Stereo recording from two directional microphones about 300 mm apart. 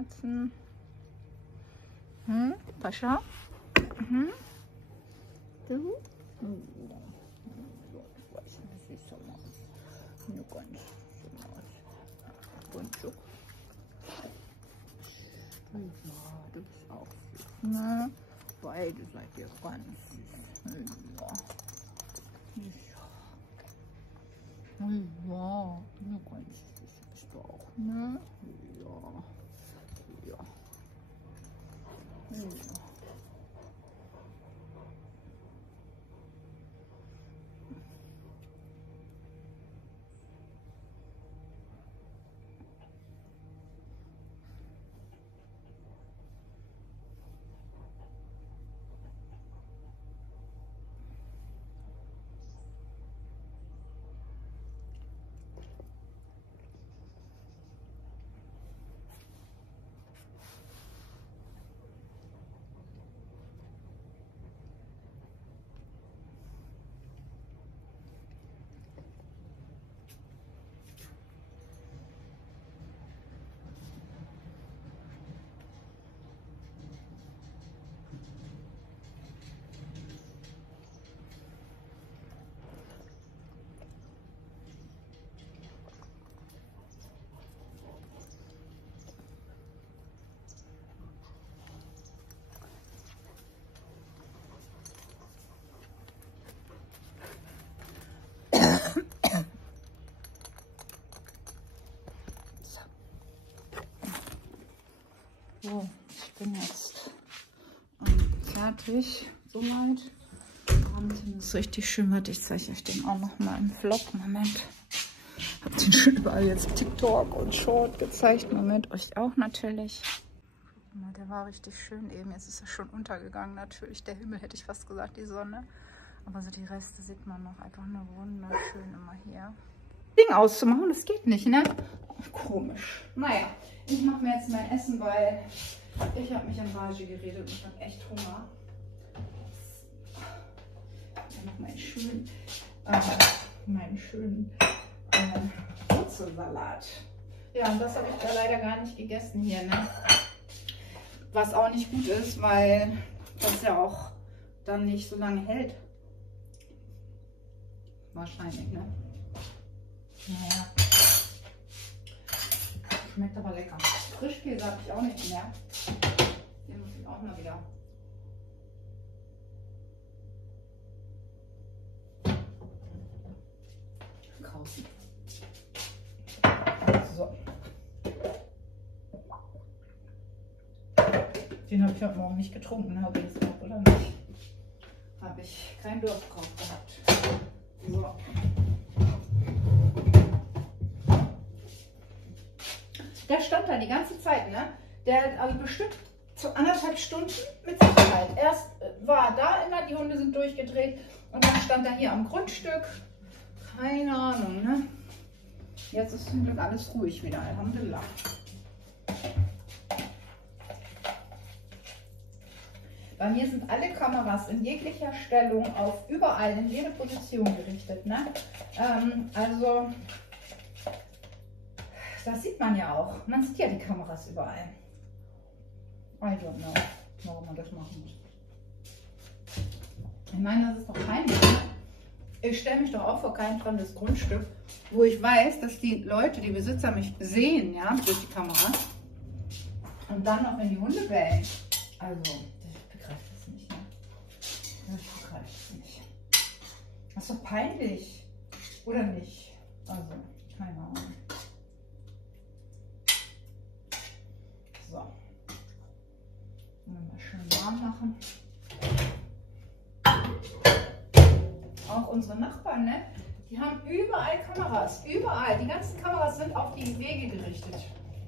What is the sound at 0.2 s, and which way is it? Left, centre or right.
Speech, centre.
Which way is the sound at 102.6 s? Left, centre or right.
Centre.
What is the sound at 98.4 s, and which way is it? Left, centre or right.
Cough, centre.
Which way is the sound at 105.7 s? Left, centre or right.
Centre.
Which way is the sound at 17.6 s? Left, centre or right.
Centre.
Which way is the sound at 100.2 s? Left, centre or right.
Centre.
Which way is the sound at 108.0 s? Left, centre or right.
Right.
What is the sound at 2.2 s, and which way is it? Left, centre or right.
Speech, centre.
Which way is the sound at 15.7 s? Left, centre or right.
Centre.